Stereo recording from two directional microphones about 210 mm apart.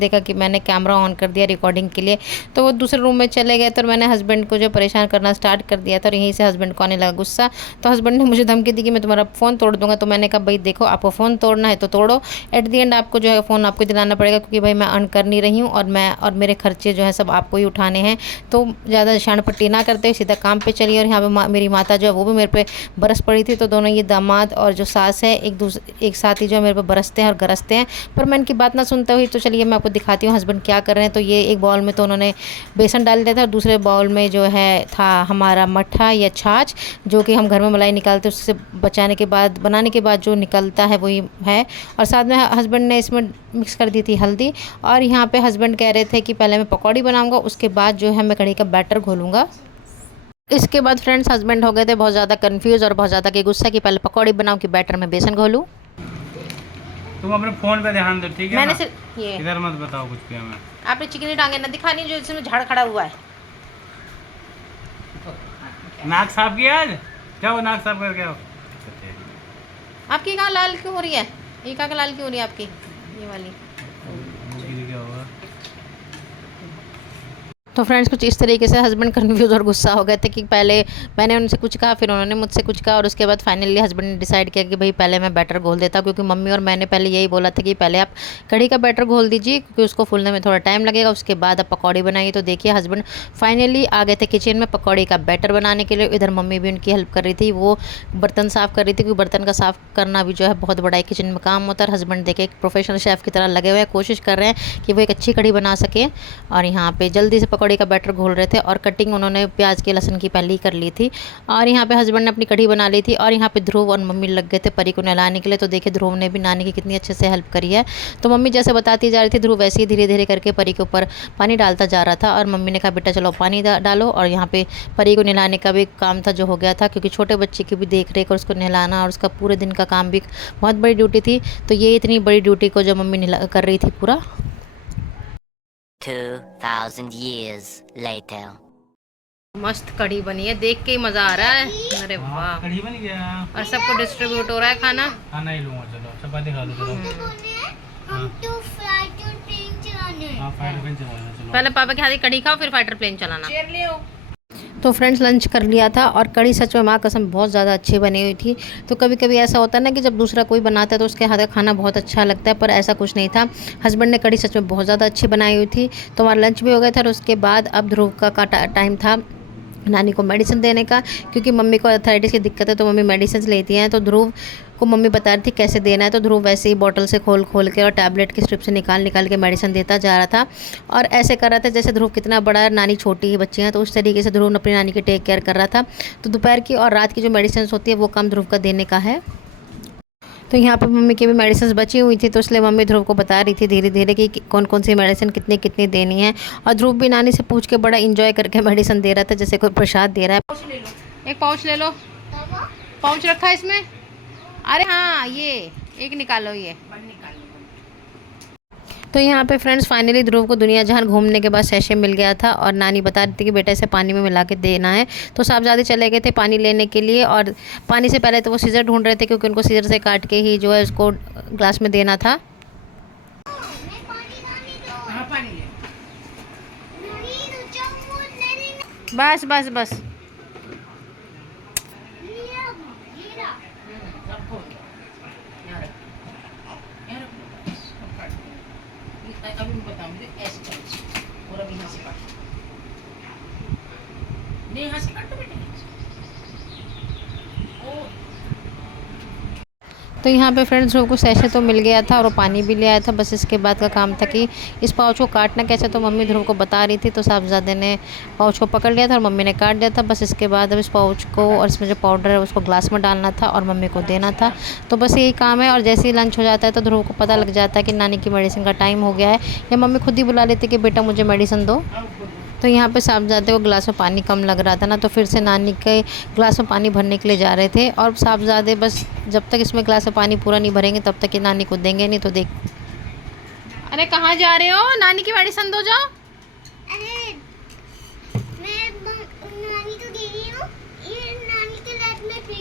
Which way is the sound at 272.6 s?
50° left (ahead or behind).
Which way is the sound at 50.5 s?
50° left (ahead or behind).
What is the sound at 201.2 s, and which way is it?
Speech, 15° right (ahead or behind).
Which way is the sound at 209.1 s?
50° left (ahead or behind).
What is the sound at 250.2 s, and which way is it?
Speech, 50° left (ahead or behind).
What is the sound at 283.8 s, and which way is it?
A woman's voice, 15° right (ahead or behind).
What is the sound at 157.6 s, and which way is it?
Speech, 45° left (ahead or behind).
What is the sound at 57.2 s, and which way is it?
A woman's voice, 10° right (ahead or behind).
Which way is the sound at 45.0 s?
50° left (ahead or behind).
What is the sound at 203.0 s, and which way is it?
Speech, 20° right (ahead or behind).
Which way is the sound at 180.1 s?
50° left (ahead or behind).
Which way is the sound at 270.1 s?
40° left (ahead or behind).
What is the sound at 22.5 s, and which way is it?
A woman's voice, 55° left (ahead or behind).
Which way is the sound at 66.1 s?
Centre (ahead or behind).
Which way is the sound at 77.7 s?
50° left (ahead or behind).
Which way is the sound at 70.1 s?
Centre (ahead or behind).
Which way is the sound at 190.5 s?
55° left (ahead or behind).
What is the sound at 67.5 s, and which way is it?
A man's voice, 10° right (ahead or behind).